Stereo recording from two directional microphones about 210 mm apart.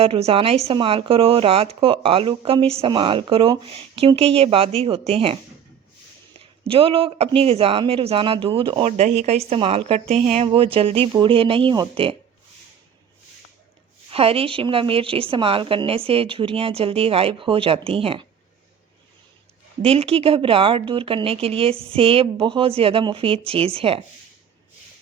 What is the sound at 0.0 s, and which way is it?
Speech, 30° right (ahead or behind).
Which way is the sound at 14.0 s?
25° right (ahead or behind).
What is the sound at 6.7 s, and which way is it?
Speech, 25° right (ahead or behind).